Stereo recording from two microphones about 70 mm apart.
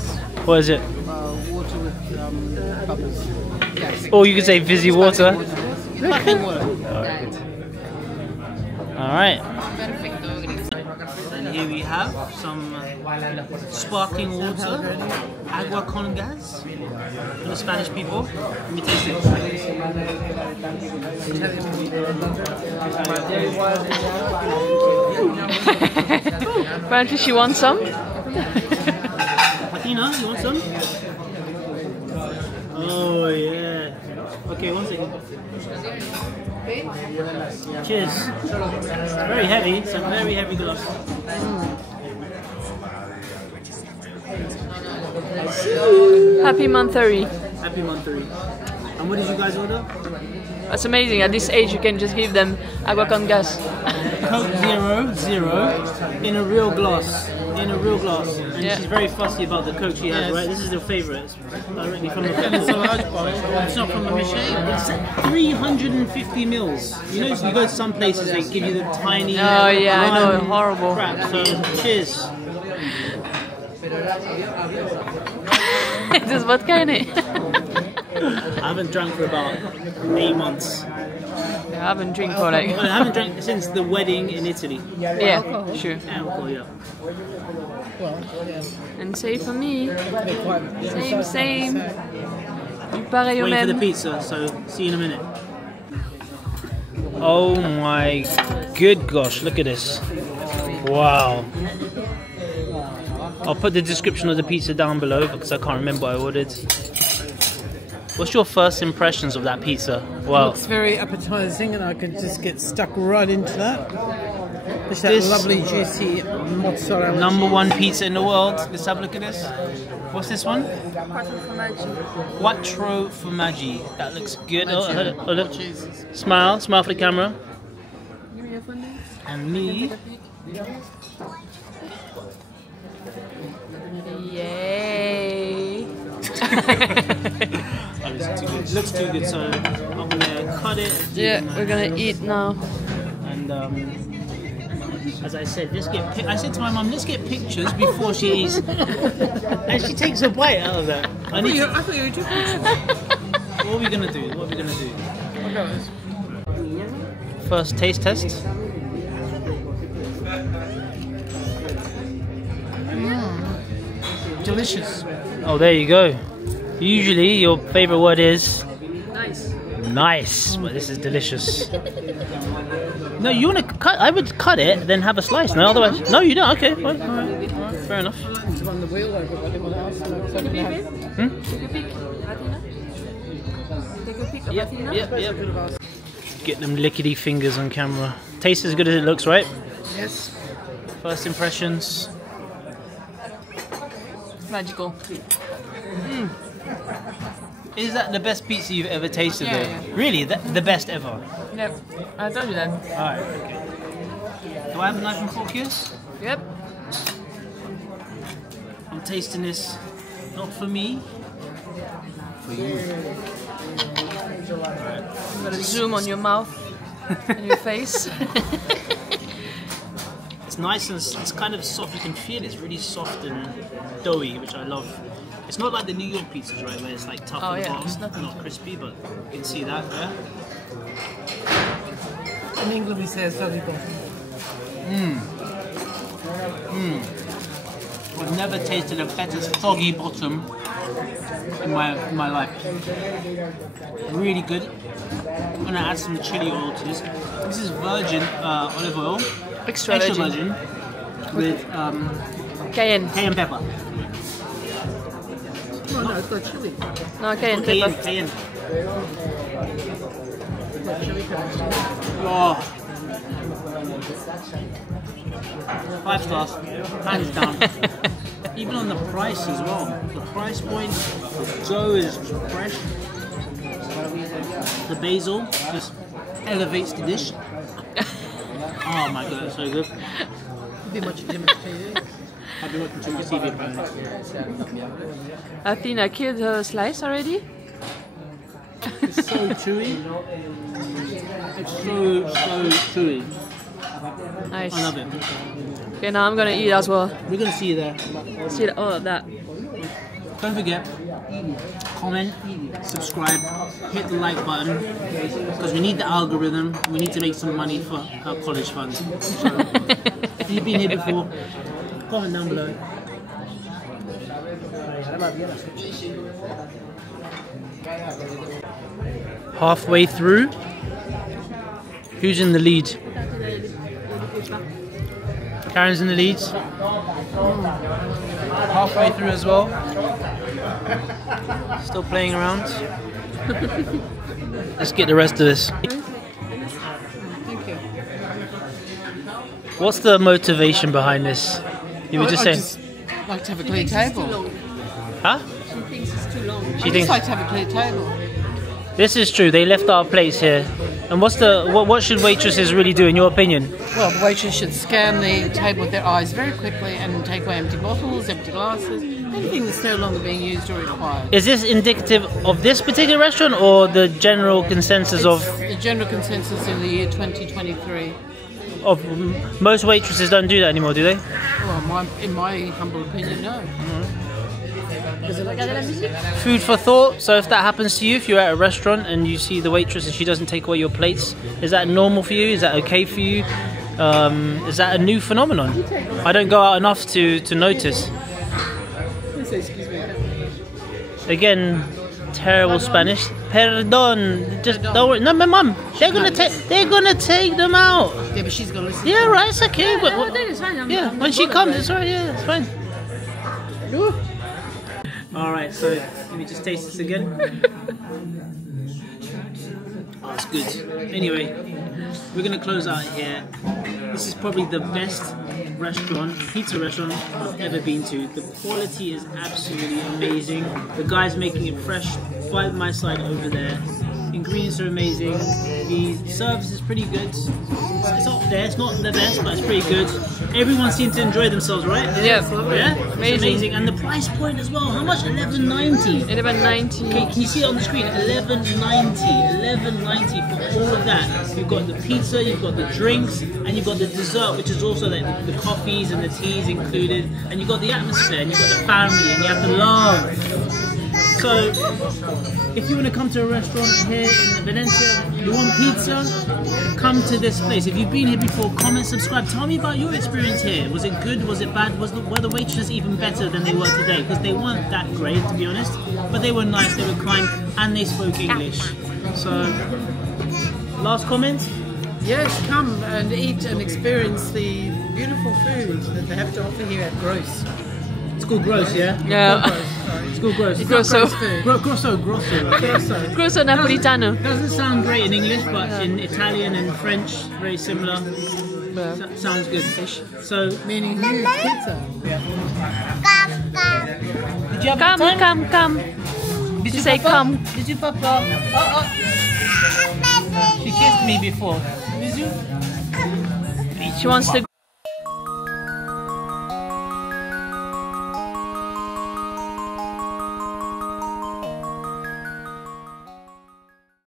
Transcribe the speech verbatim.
What is it? Uh, water with um, bubbles. Yes. Or you could say fizzy water. Sparkling water. Alright. Alright. And here we have some sparkling water, agua con gas, for the Spanish people. Let me taste it. Francis, you want some? Patina, you want some? Oh yeah. Okay, one second. Cheers. Very heavy, it's a very heavy glass. Mm. Happy Monterey. Happy Monterey. And what did you guys order? That's amazing. At this age, you can just give them agua con gas. Coke Zero Zero in a real glass. In a real glass. And yeah. She's very fussy about the Coke she has, yes. Right? This is her favourite. It's directly from the It's not from the Michelle. It's three hundred fifty mils. You know, you go to some places, they give you the tiny. Oh, yeah, I know. Horrible. Crap. So, cheers. This is vodka in it. I haven't drunk for about eight months. I haven't drank for like... I haven't drank since the wedding in Italy. Yeah, sure. Alcohol, yeah. And same for me. Same, same. Du pareil au même. Waiting for the pizza, so see you in a minute. Oh my good gosh, look at this. Wow. I'll put the description of the pizza down below because I can't remember what I ordered. What's your first impressions of that pizza? Well, it looks very appetizing and I could just get stuck right into that. It's that this lovely juicy mozzarella number cheese. One pizza in the world. Let's have a look at this. What's this one? Quattro formaggi. Quattro formaggi. That looks good. Oh, oh, oh, look. Smile, smile for the camera. And me. Yay! Oh, looks too good. It looks too good, so I'm gonna cut it. Yeah, we're gonna eat now. And um, as I said, just get. I said to my mum, let's get pictures before she eats, and she takes a bite out of that. I, I, need thought, you, I thought you were doing pictures. What are we gonna do? What are we gonna do? Okay. First taste test. Mm. Delicious. Oh, there you go. Usually your favourite word is nice. Nice, but this is delicious. No, you want to cut? I would cut it, then have a slice. No, otherwise, no, you don't. Okay, fine. All right. All right. Fair enough. Hmm? Yep, yep, yep. Get them lickety fingers on camera. Tastes as good as it looks, right? Yes. First impressions. Magical. Mm. Is that the best pizza you've ever tasted? Yeah, yeah. Really? The, the best ever? Yep. I told you that. Alright, okay. Do I have a knife and fork here? Yep. I'm tasting this not for me, for you. Alright. I'm gonna zoom on your mouth and your face. It's nice and it's kind of soft. You can feel it's really soft and doughy, which I love. It's not like the New York pizzas, right, where it's like tough oh, and yeah, bottom, not crispy, but you can see that there. In England we say soggy. Mmm. Mmm. I've never tasted a better soggy bottom in my in my life. Really good. I'm gonna add some chili oil to this. This is virgin uh, olive oil. Extra, Extra virgin. virgin with um, cayenne. Cayenne pepper. No, no, it's not chili. No, cayenne oh, pepper. Cayenne, cayenne. Oh, Five stars, hands down. Even on the price as well. The price point, the dough is fresh. The basil just elevates the dish. Oh my god, that's so good. I've been watching too much T V apparently. Athena killed her slice already? It's so chewy. It's so, so chewy. Nice. I love it. Okay, now I'm gonna eat as well. We're gonna see you there. See all of that. Don't forget, comment, subscribe, hit the like button, because we need the algorithm. We need to make some money for our college funds. So, if you've been here before, comment down below. Halfway through, who's in the lead? Karen's in the lead. Halfway through as well. Still playing around. Let's get the rest of this. Thank you. What's the motivation behind this? You were just saying. I just like to have a clear table. Huh? She thinks it's too long. She I thinks just like to have a clear table. This is true. They left our plates here. And what's the what, what should waitresses really do in your opinion? Well, the waitress should scan the table with their eyes very quickly and take away empty bottles, empty glasses, anything that's no longer being used or required. Is this indicative of this particular restaurant or the general consensus it's of... the general consensus in the year twenty twenty-three. Of most waitresses don't do that anymore, do they? Well, my, in my humble opinion, no. Mm-hmm. Food for thought. So if that happens to you, if you're at a restaurant and you see the waitress and she doesn't take away your plates, is that normal for you? Is that okay for you? Um, is that a new phenomenon? I don't go out enough to, to notice. Again, terrible Spanish. Perdón. Just don't worry. No, my mum. They're gonna take. They're gonna take them out. Yeah, but she's gonna listen. Yeah, right. It's okay. Yeah, but, no, it's fine. Yeah, when she comes, it's alright. Yeah, it's fine. Alright, so let me just taste this again. Oh, it's good. Anyway, we're going to close out here. This is probably the best restaurant, pizza restaurant I've ever been to. The quality is absolutely amazing. The guy's making it fresh by my side over there. Ingredients are amazing. The service is pretty good. It's up there. It's not the best, but it's pretty good. Everyone seems to enjoy themselves, right? Yeah. Yeah. Amazing. It's amazing. And the price point as well. How much? eleven ninety. eleven ninety. Okay, can you see it on the screen? eleven ninety. eleven ninety for all of that. You've got the pizza, you've got the drinks, and you've got the dessert, which is also like the, the coffees and the teas included. And you've got the atmosphere, and you've got the family, and you have the love. So, if you want to come to a restaurant here in Valencia, you want pizza, come to this place. If you've been here before, comment, subscribe. Tell me about your experience here. Was it good? Was it bad? Was the, were the waitresses even better than they were today? Because they weren't that great, to be honest. But they were nice, they were kind, and they spoke English. So, last comment? Yes, come and eat and experience the beautiful food that they have to offer here at Gross. It's called Gross, yeah? Yeah. It's called Gross. It's Grosso. Grosso. Grosso. Grosso. Grosso Napolitano. Doesn't sound great in English, but yeah. In Italian and French, very similar. Yeah. So, sounds good. So, meaning huge pizza. Yeah. Come, come. Did you have come, time? come, come. Did you say papa? Come? Did you papa? Oh, oh. She kissed me before. Did you? She wants to.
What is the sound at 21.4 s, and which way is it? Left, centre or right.
Speech, right.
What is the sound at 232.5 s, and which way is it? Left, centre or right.
Speech, right.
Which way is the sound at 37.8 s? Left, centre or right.
Right.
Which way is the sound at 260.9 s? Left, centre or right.
Right.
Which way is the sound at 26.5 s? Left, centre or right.
Centre.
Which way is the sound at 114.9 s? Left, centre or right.
Left.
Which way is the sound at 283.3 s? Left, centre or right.
Right.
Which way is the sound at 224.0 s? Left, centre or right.
Centre.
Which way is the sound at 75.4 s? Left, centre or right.
Centre.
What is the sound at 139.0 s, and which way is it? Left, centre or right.
A man's voice, centre.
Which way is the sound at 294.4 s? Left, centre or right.
Centre.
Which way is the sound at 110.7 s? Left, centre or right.
Left.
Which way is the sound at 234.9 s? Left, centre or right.
Centre.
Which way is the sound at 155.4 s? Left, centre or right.
Centre.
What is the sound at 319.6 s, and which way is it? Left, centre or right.
Speech, centre.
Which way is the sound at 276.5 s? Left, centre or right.
Centre.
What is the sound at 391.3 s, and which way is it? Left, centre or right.
Speech, centre.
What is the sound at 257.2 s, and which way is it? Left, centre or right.
Speech, centre.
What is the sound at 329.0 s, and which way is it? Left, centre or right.
Speech, centre.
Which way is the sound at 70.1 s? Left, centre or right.
Centre.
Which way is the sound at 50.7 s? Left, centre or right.
Centre.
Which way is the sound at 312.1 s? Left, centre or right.
Right.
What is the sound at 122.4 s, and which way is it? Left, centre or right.
A man's voice, centre.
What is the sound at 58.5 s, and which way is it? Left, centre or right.
Speech, centre.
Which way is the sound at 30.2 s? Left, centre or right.
Right.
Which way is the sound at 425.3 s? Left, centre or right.
Left.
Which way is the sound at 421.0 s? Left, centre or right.
Centre.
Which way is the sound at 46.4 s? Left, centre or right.
Centre.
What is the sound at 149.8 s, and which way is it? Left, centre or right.
Speech, centre.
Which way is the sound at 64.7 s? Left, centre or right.
Centre.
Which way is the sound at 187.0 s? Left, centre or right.
Centre.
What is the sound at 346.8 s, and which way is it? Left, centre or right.
A man's voice, centre.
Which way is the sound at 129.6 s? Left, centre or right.
Right.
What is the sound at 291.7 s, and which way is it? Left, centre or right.
Speech, right.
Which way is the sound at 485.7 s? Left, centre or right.
Centre.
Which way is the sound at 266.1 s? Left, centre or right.
Centre.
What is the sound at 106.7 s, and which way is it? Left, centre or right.
Cutlery, right.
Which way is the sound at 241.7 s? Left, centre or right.
Centre.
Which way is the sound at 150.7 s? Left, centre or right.
Left.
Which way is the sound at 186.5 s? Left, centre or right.
Centre.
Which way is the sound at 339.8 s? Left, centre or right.
Centre.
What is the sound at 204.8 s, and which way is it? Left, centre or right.
Speech, centre.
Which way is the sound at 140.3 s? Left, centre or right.
Centre.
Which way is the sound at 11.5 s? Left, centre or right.
Centre.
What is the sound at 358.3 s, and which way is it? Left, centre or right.
Speech, centre.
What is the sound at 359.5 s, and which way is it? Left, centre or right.
Speech, left.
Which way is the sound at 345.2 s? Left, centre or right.
Centre.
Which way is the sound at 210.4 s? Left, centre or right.
Centre.